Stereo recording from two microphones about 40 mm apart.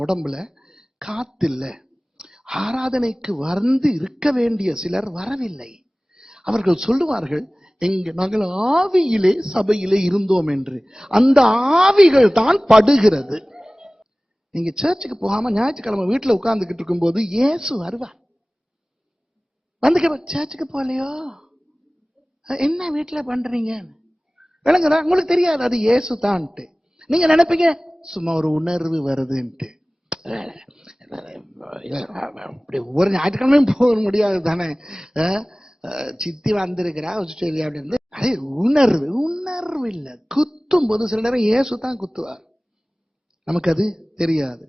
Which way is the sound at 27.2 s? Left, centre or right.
Centre.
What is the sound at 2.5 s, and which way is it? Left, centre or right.
Speech, centre.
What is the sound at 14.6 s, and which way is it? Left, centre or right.
Speech, centre.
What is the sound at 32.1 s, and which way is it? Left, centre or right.
A man's voice, centre.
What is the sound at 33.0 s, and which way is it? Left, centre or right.
A man's voice, centre.